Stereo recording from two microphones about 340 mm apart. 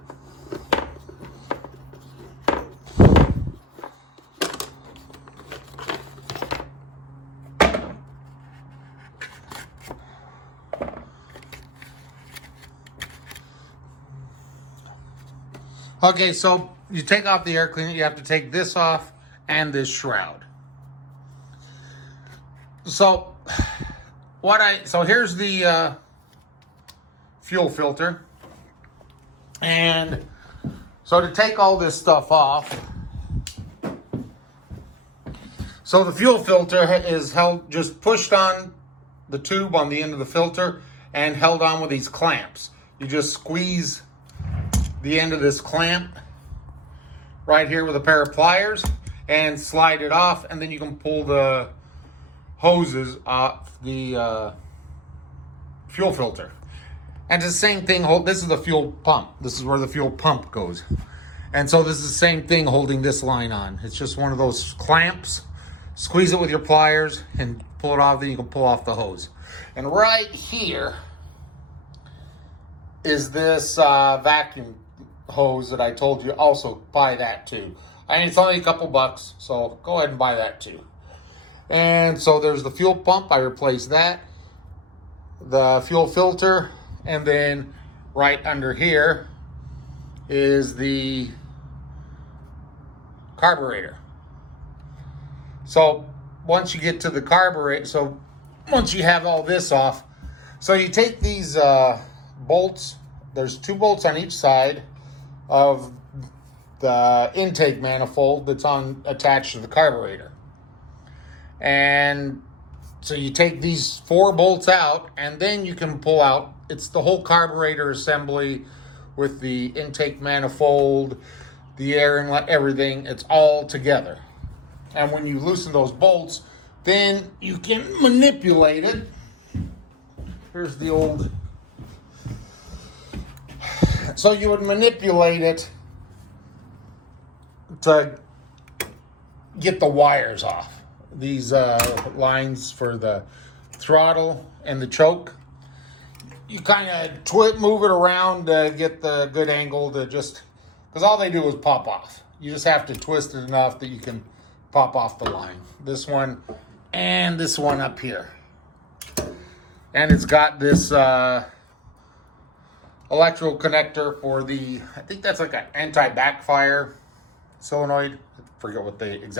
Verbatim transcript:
Okay, so you take off the air cleaner, you have to take this off and this shroud. So what I so here's the uh, fuel filter, and so to take all this stuff off, so the fuel filter is held, just pushed on the tube on the end of the filter and held on with these clamps. You just squeeze the end of this clamp right here with a pair of pliers and slide it off, and then you can pull the hoses off the uh, fuel filter. And it's the same thing, hold, this is the fuel pump. This is where the fuel pump goes. And so this is the same thing holding this line on. It's just one of those clamps. Squeeze it with your pliers and pull it off, then you can pull off the hose. And right here is this uh, vacuum hose that I told you. Also buy that too. I mean, it's only a couple bucks, so go ahead and buy that too. And so there's the fuel pump. I replaced that, the fuel filter, and then right under here is the carburetor. So once you get to the carburetor, so once you have all this off, so you take these uh, bolts. There's two bolts on each side of the intake manifold that's on attached to the carburetor. And so you take these four bolts out, and then you can pull out, it's the whole carburetor assembly with the intake manifold, the air inlet, everything. It's all together. And when you loosen those bolts, then you can manipulate it. Here's the old... So you would manipulate it to get the wires off. These uh, lines for the throttle and the choke. You kind of twist, move it around to get the good angle to just, because all they do is pop off. You just have to twist it enough that you can pop off the line. This one and this one up here. And it's got this... Uh, electrical connector for the, I think that's like an anti-backfire solenoid. I forget what they exactly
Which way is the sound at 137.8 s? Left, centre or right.
Centre.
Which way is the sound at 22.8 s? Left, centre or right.
Centre.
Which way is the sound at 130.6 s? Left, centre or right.
Centre.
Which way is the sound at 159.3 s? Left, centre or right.
Centre.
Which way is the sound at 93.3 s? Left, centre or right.
Centre.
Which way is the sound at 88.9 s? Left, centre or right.
Centre.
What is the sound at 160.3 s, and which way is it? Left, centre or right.
Speech, centre.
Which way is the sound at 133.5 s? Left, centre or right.
Centre.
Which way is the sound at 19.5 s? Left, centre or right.
Centre.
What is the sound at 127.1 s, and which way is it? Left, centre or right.
Speech, centre.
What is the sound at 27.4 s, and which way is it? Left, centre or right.
Speech, centre.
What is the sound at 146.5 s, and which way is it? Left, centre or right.
Speech, centre.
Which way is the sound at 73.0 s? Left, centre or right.
Centre.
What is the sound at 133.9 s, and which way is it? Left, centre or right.
Speech, centre.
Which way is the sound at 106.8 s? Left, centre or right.
Centre.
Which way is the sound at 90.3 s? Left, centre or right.
Centre.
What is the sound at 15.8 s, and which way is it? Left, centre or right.
A man's voice, centre.